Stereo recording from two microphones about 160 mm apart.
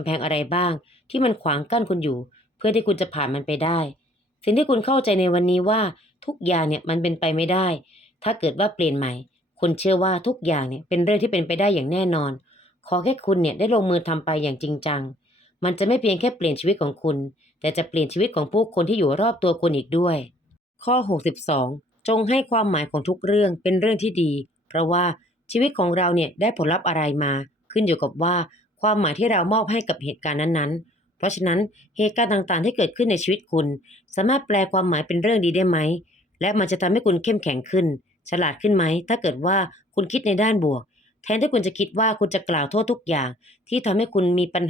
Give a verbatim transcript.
กำแพงอะไรบ้างที่มันขวางกั้นคุณอยู่เพื่อที่คุณจะผ่านมันไปได้สิ่งที่คุณเข้าใจในวันนี้ว่าทุกอย่างเนี่ยมันเป็นไปไม่ได้ถ้าเกิดว่าเปลี่ยนใหม่คุณเชื่อว่าทุกอย่างเนี่ยเป็นเรื่องที่เป็นไปได้อย่างแน่นอนขอแค่คุณเนี่ยได้ลงมือทำไปอย่างจริงจังมันจะไม่เพียงแค่เปลี่ยนชีวิตของคุณแต่จะเปลี่ยนชีวิตของผู้คนที่อยู่รอบตัวคุณอีกด้วยข้อหกสิบสองจงให้ความหมายของทุกเรื่องเป็นเรื่องที่ดีเพราะว่าชีวิตของเราเนี่ยได้ผลลัพธ์อะไรมาขึ้นอยู่กับว่าความหมายที่เรามอบให้กับเหตุการณ์นั้นๆเพราะฉะนั้นเหตุการณ์ต่างๆที่เกิดขึ้นในชีวิตคุณสามารถแปลความหมายเป็นเรื่องดีได้ไหมและมันจะทำให้คุณเข้มแข็งขึ้นฉลาดขึ้นไหมถ้าเกิดว่าคุณคิดในด้านบวกแทนที่คุณจะคิดว่าคุณจะกล่าวโทษทุกอย่างที่ทำให้คุณมีปัญ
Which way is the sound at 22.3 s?
40° left (ahead or behind).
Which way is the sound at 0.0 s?
40° left (ahead or behind).